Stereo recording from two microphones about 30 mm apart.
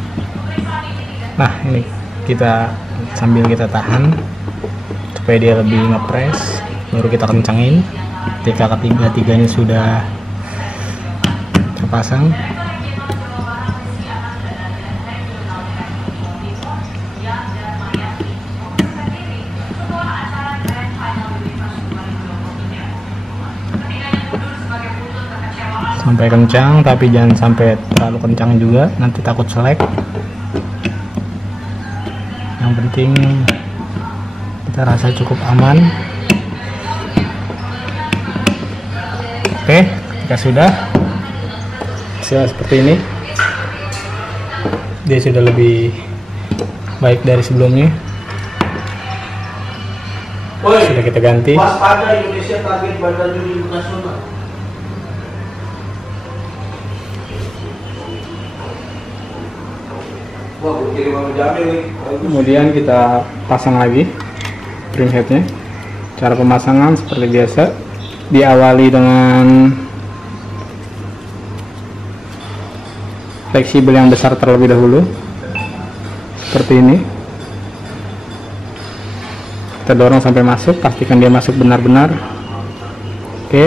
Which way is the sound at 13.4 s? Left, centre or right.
Centre.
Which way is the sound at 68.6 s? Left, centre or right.
Left.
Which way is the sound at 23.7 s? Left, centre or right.
Centre.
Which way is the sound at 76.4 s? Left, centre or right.
Centre.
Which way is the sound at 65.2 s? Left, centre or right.
Left.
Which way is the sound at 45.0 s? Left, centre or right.
Right.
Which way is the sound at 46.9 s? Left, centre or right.
Centre.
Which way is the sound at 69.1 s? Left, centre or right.
Left.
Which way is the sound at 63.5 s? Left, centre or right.
Left.